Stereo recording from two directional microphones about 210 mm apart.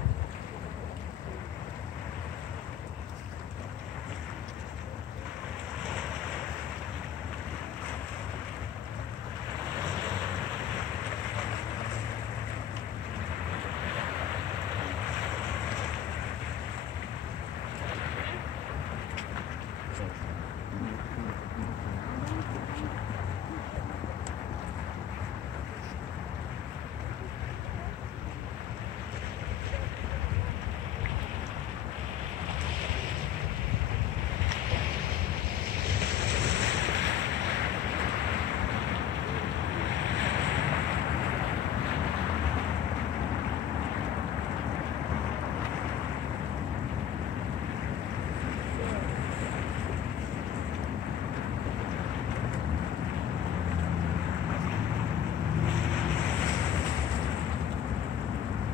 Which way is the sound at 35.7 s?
50° right (ahead or behind).